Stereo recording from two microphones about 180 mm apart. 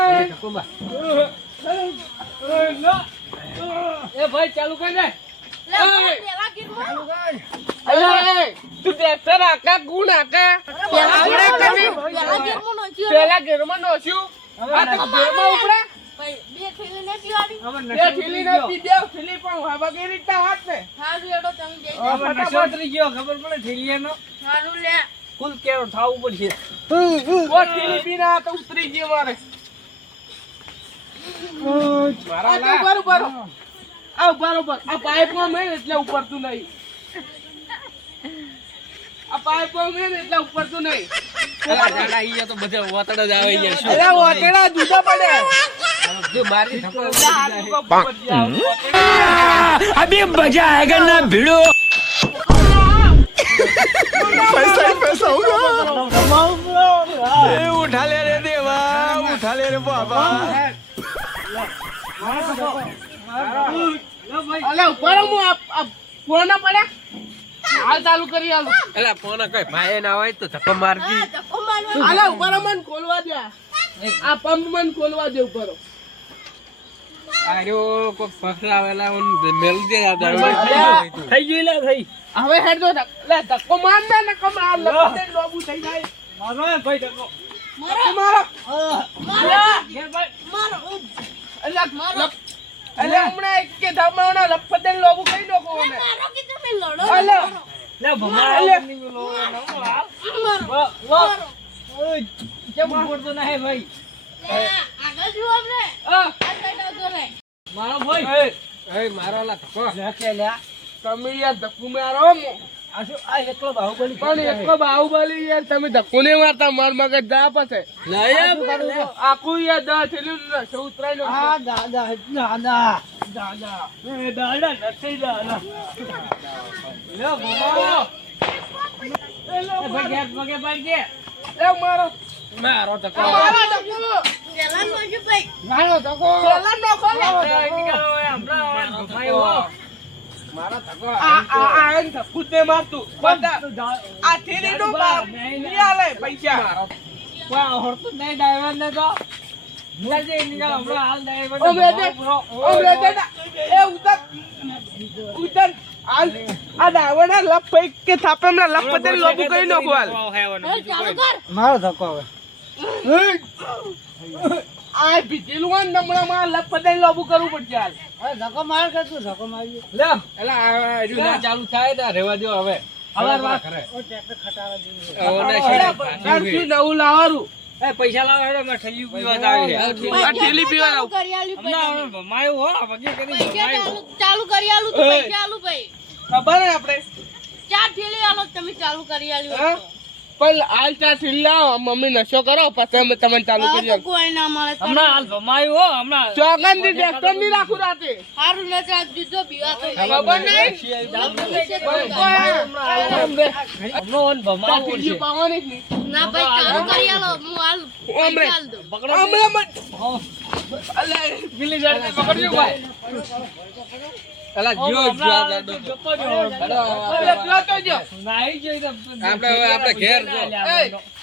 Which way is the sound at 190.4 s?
40° right (ahead or behind).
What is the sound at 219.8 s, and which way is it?
A man's voice, 60° right (ahead or behind).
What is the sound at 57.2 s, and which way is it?
Music, centre (ahead or behind).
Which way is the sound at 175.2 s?
70° right (ahead or behind).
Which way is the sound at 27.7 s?
30° right (ahead or behind).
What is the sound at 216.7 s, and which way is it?
Speech, 40° right (ahead or behind).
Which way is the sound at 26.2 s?
40° right (ahead or behind).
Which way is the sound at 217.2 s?
Centre (ahead or behind).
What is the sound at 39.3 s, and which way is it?
A man's voice, 20° right (ahead or behind).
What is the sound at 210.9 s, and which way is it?
A man's voice, 5° right (ahead or behind).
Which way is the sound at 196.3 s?
25° right (ahead or behind).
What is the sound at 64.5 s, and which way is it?
A man's voice, 10° right (ahead or behind).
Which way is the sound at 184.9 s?
40° right (ahead or behind).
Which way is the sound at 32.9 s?
15° left (ahead or behind).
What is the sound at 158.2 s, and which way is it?
Speech, centre (ahead or behind).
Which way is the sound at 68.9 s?
60° right (ahead or behind).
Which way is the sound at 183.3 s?
20° right (ahead or behind).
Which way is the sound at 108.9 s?
70° right (ahead or behind).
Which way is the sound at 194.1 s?
10° right (ahead or behind).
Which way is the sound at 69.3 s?
40° right (ahead or behind).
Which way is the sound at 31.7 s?
25° right (ahead or behind).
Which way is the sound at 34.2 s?
5° right (ahead or behind).